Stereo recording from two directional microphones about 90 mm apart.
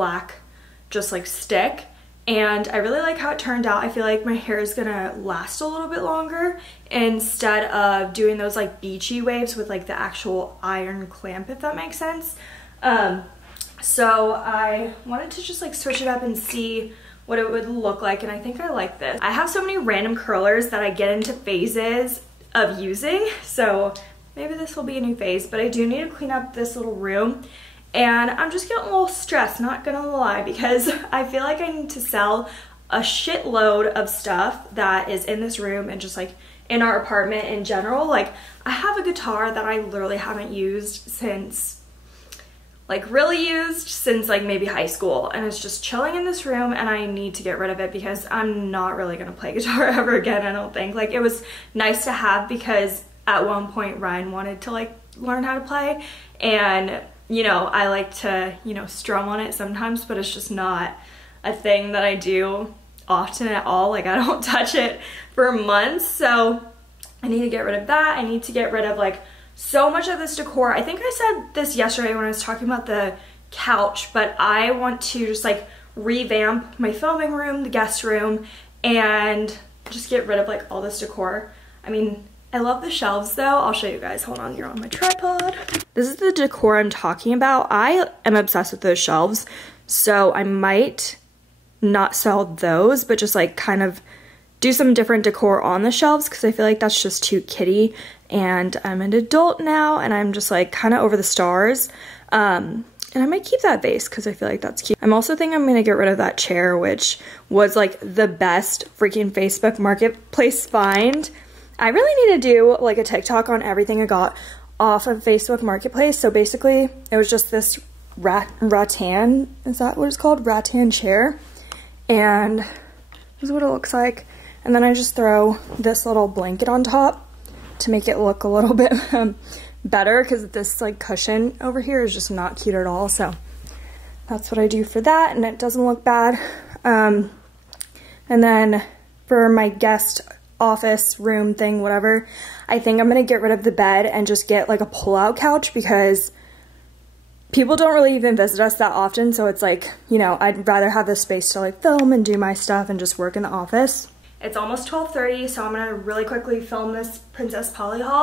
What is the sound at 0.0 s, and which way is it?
A woman's voice, centre (ahead or behind).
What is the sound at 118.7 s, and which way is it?
A woman's voice, 35° right (ahead or behind).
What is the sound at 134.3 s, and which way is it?
A woman's voice, 30° right (ahead or behind).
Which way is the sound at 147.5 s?
45° right (ahead or behind).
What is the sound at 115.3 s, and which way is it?
A woman's voice, 30° right (ahead or behind).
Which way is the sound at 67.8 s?
Centre (ahead or behind).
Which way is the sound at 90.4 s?
5° right (ahead or behind).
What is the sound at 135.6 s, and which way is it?
A woman's voice, 40° right (ahead or behind).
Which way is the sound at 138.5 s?
30° right (ahead or behind).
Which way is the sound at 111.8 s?
15° right (ahead or behind).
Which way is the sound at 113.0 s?
25° right (ahead or behind).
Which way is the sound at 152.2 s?
20° right (ahead or behind).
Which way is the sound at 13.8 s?
Centre (ahead or behind).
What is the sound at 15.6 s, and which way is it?
A woman's voice, centre (ahead or behind).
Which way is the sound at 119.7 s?
45° right (ahead or behind).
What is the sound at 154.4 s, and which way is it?
Speech, centre (ahead or behind).